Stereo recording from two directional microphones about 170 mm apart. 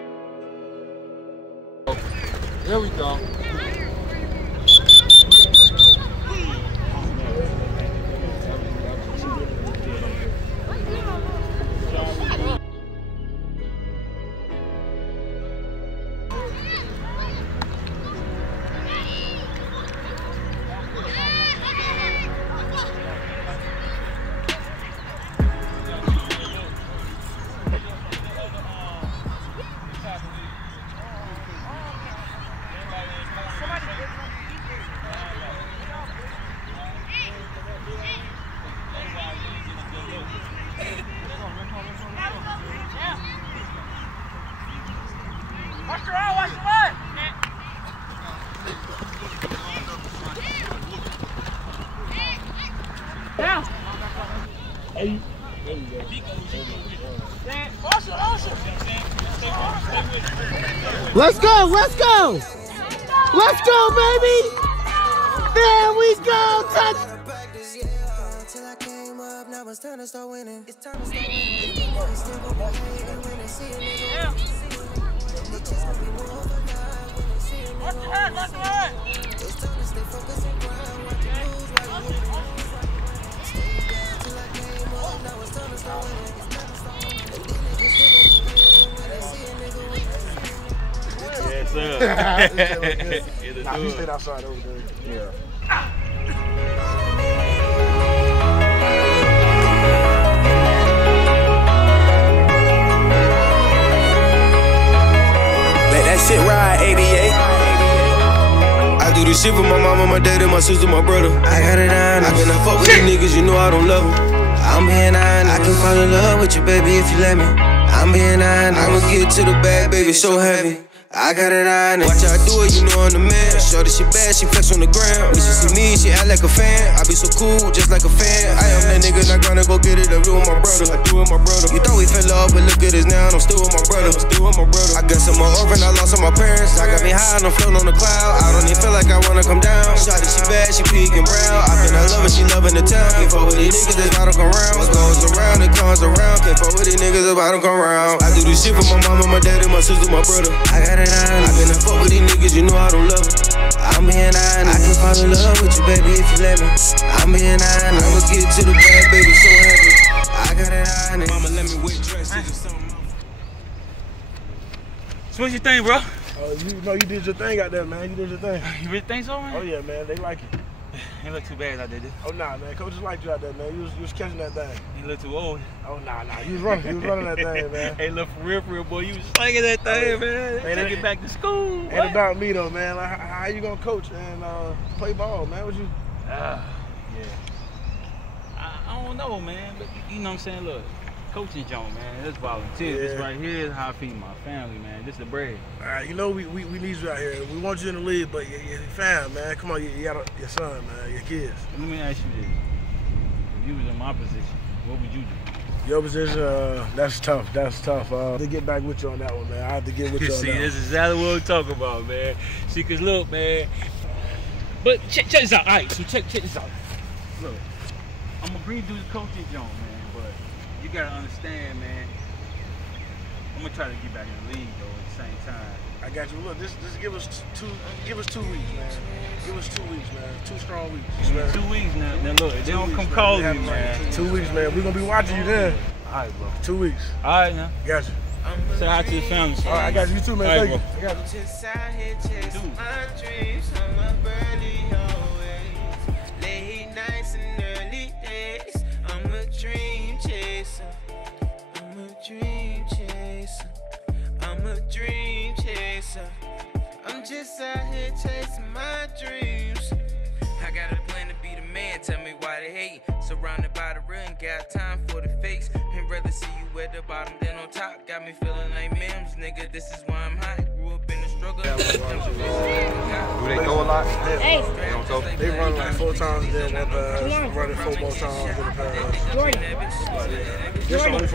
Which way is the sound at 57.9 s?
25° left (ahead or behind).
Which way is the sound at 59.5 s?
30° left (ahead or behind).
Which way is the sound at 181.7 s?
10° left (ahead or behind).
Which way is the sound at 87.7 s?
20° left (ahead or behind).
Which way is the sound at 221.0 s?
Centre (ahead or behind).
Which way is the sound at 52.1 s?
40° left (ahead or behind).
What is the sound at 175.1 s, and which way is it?
Speech, 15° right (ahead or behind).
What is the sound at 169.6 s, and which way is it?
Speech, 10° right (ahead or behind).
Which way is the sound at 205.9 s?
10° left (ahead or behind).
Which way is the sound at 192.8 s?
Centre (ahead or behind).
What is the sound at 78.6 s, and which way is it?
Speech, centre (ahead or behind).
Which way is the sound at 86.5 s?
Centre (ahead or behind).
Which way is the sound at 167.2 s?
10° right (ahead or behind).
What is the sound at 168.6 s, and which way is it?
Speech, centre (ahead or behind).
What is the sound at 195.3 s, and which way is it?
Speech, centre (ahead or behind).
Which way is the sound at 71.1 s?
30° right (ahead or behind).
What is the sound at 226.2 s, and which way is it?
Speech, 5° left (ahead or behind).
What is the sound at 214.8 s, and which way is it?
Speech, 85° right.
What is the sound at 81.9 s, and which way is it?
Music, 20° right (ahead or behind).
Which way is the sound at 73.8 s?
30° right (ahead or behind).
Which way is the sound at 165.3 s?
Centre (ahead or behind).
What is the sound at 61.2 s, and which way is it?
Speech, centre (ahead or behind).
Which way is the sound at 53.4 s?
10° left (ahead or behind).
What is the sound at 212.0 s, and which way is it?
Speech, 15° right (ahead or behind).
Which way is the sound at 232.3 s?
5° right (ahead or behind).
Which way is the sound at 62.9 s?
Centre (ahead or behind).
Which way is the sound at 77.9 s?
15° right (ahead or behind).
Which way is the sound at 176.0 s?
5° left (ahead or behind).